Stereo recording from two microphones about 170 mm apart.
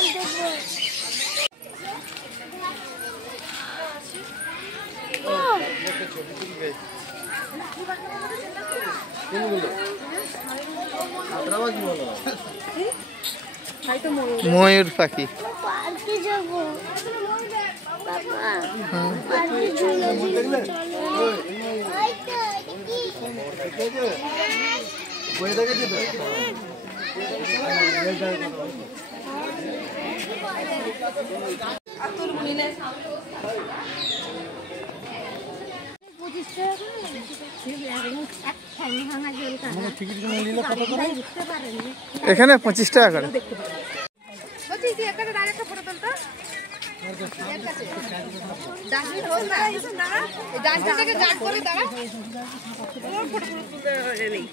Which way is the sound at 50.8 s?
30° right (ahead or behind).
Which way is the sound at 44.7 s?
15° right (ahead or behind).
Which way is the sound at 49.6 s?
5° right (ahead or behind).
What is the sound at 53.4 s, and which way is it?
Speech, 70° right (ahead or behind).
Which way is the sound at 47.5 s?
15° right (ahead or behind).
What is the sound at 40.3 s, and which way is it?
Speech, 60° right (ahead or behind).